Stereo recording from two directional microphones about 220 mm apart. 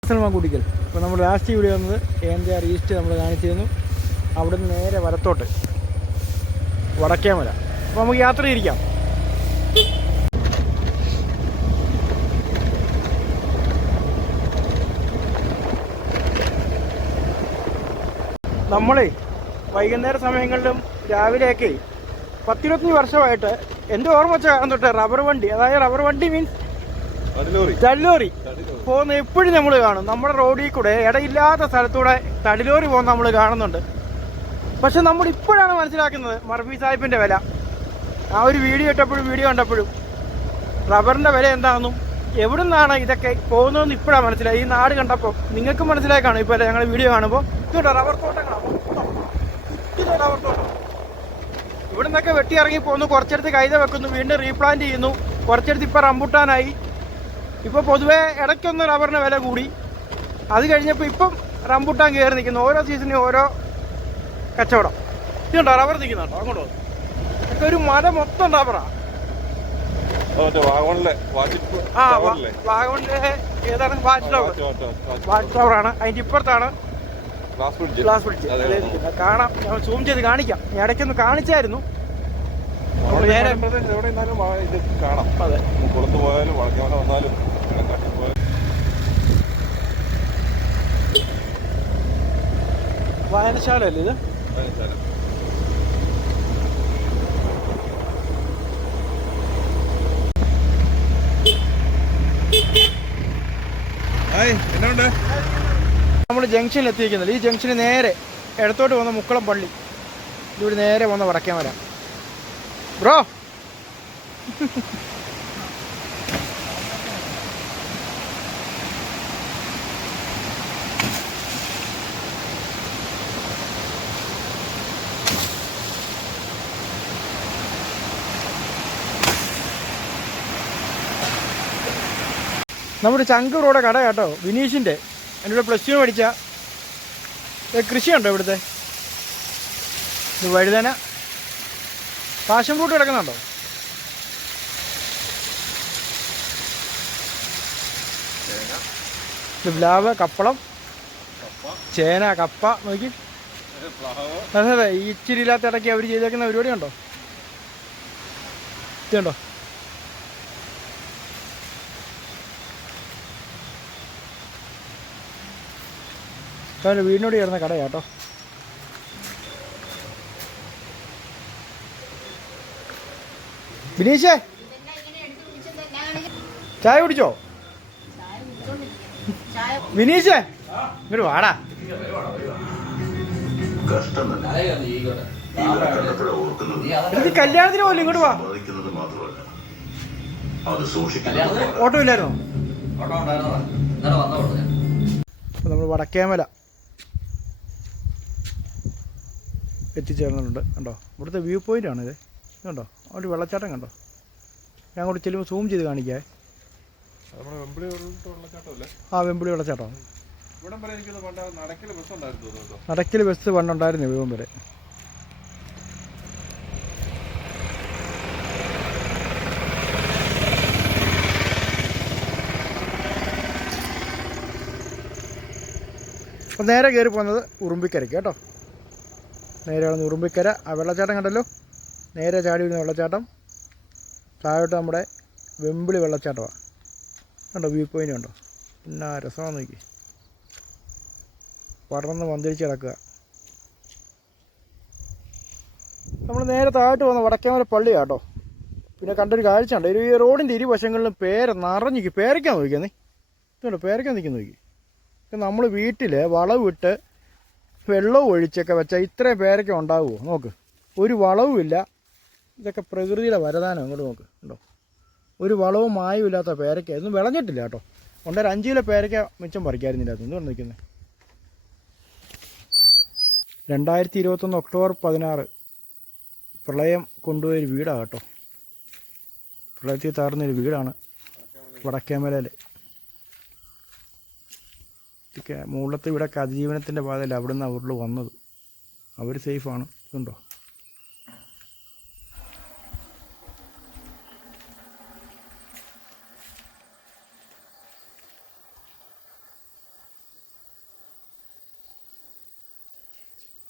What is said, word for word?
Cinema കുടിക്കൽ. അപ്പോൾ നമ്മൾ last video വന്നത് A N J R east നമ്മൾ കാണിച്ചിരുന്നു. അവിടെ നിന്ന് നേരെ വലത്തോട്ട് വടക്കേമല. അപ്പോൾ നമുക്ക് യാത്ര ഇരിക്കാം. നമ്മളെ വൈകുന്നേര സമയങ്ങളിലും രാവിലെയൊക്കെ പത്തിരുപത്തഞ്ച് വർഷമായിട്ട് എൻ്റെ ഓർമ്മ വെച്ച കാലം തൊട്ട് റബ്ബർ വണ്ടി, അതായത് റബ്ബർ വണ്ടി മീൻസ് തടിലോറി പോകുന്ന എപ്പോഴും നമ്മൾ കാണും. നമ്മുടെ റോഡിൽ കൂടെ ഇടയില്ലാത്ത സ്ഥലത്തൂടെ തടിലോറി പോകുന്ന നമ്മൾ കാണുന്നുണ്ട്. പക്ഷെ നമ്മൾ ഇപ്പോഴാണ് മനസ്സിലാക്കുന്നത് മർഫി സാഹിബിൻ്റെ വില. ആ ഒരു വീഡിയോ ഇട്ടപ്പോഴും വീഡിയോ കണ്ടപ്പോഴും റബ്ബറിൻ്റെ വില എന്താണെന്നും എവിടെ നിന്നാണ് ഇതൊക്കെ പോകുന്നതെന്ന് ഇപ്പോഴാണ് മനസ്സിലായി. ഈ നാട് കണ്ടപ്പോൾ നിങ്ങൾക്ക് മനസ്സിലായി കാണും. ഇപ്പോൾ ഞങ്ങൾ വീഡിയോ കാണുമ്പോൾ ഇതുണ്ട് റബ്ബർ തോട്ടങ്ങളാണ്, മൊത്തം റബ്ബർ തോട്ടം. ഇവിടെ നിന്നൊക്കെ വെട്ടി ഇറങ്ങി പോകുന്നു, കുറച്ചെടുത്ത് കൈത വെക്കുന്നു, വീണ്ടും റീപ്ലാന്റ് ചെയ്യുന്നു, കുറച്ചെടുത്ത് ഇപ്പോൾ റംബുട്ടാനായി. ഇപ്പോൾ പൊതുവേ ഇടയ്ക്കൊന്ന് റബ്ബറിന് വില കൂടി. അത് കഴിഞ്ഞപ്പോൾ ഇപ്പം റംബുട്ടാൻ കയറി നിൽക്കുന്നു. ഓരോ സീസണിനും ഓരോ കച്ചവടം. ഇതുണ്ടോ റബ്ബർ നിൽക്കുന്നുണ്ടോ? അങ്ങോട്ട് ഒക്കെ ഒരു മല മൊത്തം റബ്ബറാണ്. ആ വാഗമണിലെ ഏതാണ് വാച്ച് ടവർ, വാച്ച് ടവറാണ്. അതിൻ്റെ ഇപ്പുറത്താണ് ഗ്ലാസ് ബ്രിഡ്ജ്. കാണാം, ഞാൻ സൂം ചെയ്ത് കാണിക്കാം. ഞാൻ ഇടയ്ക്കൊന്ന് കാണിച്ചായിരുന്നു. നേരെ കാണാം. അതെ, കുളത്ത് പോയാലും വളർക്കാമല വന്നാലും വായനശാല അല്ലേ ഇത്? വായനശാല. നമ്മൾ ജംഗ്ഷനിൽ എത്തിയിരിക്കുന്നത്. ഈ ജംഗ്ഷന് നേരെ ഇടത്തോട്ട് പോകുന്ന മുക്കളം പള്ളി, ഇവിടെ നേരെ പോകുന്ന വടക്കേമല. ബ്രോ നമ്മുടെ ചങ്കൂറോടെ കട കേട്ടോ, വിനീഷിൻ്റെ. എൻ്റെ ഇവിടെ പ്ലസ് ടു പഠിച്ച കൃഷിയുണ്ടോ ഇവിടുത്തെ? ഇത് വഴുതന, പാഷൻ ഫ്രൂട്ട് കിടക്കുന്നുണ്ടോ? ഇത് പ്ലാവ്, കപ്പളം, ചേന, കപ്പ. നോക്കി, അതെ അതെ, ഈ ഇച്ചിരി ഇല്ലാത്ത ഇടയ്ക്ക് അവർ ചെയ്തേക്കുന്ന പരിപാടി ഉണ്ടോ? ഇതുണ്ടോ? വീടിനോട് ചേർന്ന കടയാട്ടോ. ബിനീഷേ ചായ കുടിച്ചോ? വിനീഷേ ഇങ്ങോട്ട് വാടാ. എനിക്ക് കല്യാണത്തിന് പോലും ഇങ്ങോട്ട് വാ. ഓട്ടോ ഇല്ലായിരുന്നോ? നമ്മൾ വടക്കേമല എത്തിച്ചേർന്നിട്ടുണ്ട്. കണ്ടോ ഇവിടുത്തെ വ്യൂ പോയിന്റ് ആണിത്. കണ്ടോ അവിടെ വെള്ളച്ചാട്ടം കണ്ടോ? ഞാൻ അങ്ങോട്ട് ചെല്ലുമ്പോൾ സൂം ചെയ്ത് കാണിക്കേ. ആ വെമ്പിളി വെള്ളച്ചാട്ടം. നടക്കൽ ബസ് പണ്ടുണ്ടായിരുന്നു ഇവിടം വരെ. അപ്പോൾ നേരെ കയറി പോകുന്നത് ഉറുമ്പിക്കരയ്ക്ക് കേട്ടോ. നേരെ വന്ന് ഉറുമ്പിക്കര ആ വെള്ളച്ചാട്ടം കണ്ടല്ലോ, നേരെ ചാടി വരുന്ന വെള്ളച്ചാട്ടം. താഴോട്ട് നമ്മുടെ വെമ്പിളി വെള്ളച്ചാട്ടമാണ് കണ്ടോ, വ്യൂ പോയിൻ്റ് കണ്ടോ. പിന്നെ രസമാണ് നോക്കി, പടർന്ന് പന്തിരിച്ച് കിടക്കുക. നമ്മൾ നേരെ താഴോട്ട് വന്ന വടക്കേമല പള്ളിയാണ് കേട്ടോ. പിന്നെ കണ്ടൊരു കാഴ്ച ഉണ്ട്, ഈ റോഡിൻ്റെ ഇരുവശങ്ങളിലും പേര നിറഞ്ഞിരിക്കും. പേരയ്ക്കാൻ നോക്കിയാൽ നീ ഇതുണ്ടോ, പേരയ്ക്കാൻ നിൽക്കുന്ന നോക്കി. നമ്മൾ വീട്ടിൽ വളവിട്ട് വെള്ളവും ഒഴിച്ചൊക്കെ വെച്ചാൽ ഇത്രയും പേരയ്ക്ക ഉണ്ടാവുമോ? നോക്ക്, ഒരു വളവുമില്ല. ഇതൊക്കെ പ്രകൃതിയുടെ വരദാനം. അങ്ങോട്ട് നോക്ക് ഉണ്ടോ, ഒരു വളവും മായവും ഇല്ലാത്ത പേരയ്ക്ക. ഇതൊന്നും വിളഞ്ഞിട്ടില്ല കേട്ടോ. കൊണ്ടൊരു അഞ്ച് കിലോ പേരയ്ക്ക മിച്ചം പറിക്കായിരുന്നില്ല. അത് എന്തുകൊണ്ട് നിൽക്കുന്നത്? രണ്ടായിരത്തി ഇരുപത്തൊന്ന് ഒക്ടോബർ പതിനാറ് പ്രളയം കൊണ്ടുപോയൊരു വീടാണ് കേട്ടോ. പ്രളയത്തിൽ താർന്നൊരു വീടാണ് വടക്കേമലയിൽ. ഇതൊക്കെ മുകളിലത്തെ വീടൊക്കെ അതിജീവനത്തിൻ്റെ പാതയിൽ അവിടെ നിന്ന് അവരിൽ വന്നത്. അവർ സേഫാണ്. ഇതുണ്ടോ,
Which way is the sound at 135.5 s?
5° right (ahead or behind).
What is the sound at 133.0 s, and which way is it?
Speech, 15° left (ahead or behind).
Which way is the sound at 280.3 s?
Centre (ahead or behind).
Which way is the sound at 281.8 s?
Centre (ahead or behind).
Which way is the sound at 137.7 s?
Centre (ahead or behind).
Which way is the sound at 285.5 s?
5° left (ahead or behind).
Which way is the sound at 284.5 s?
40° right (ahead or behind).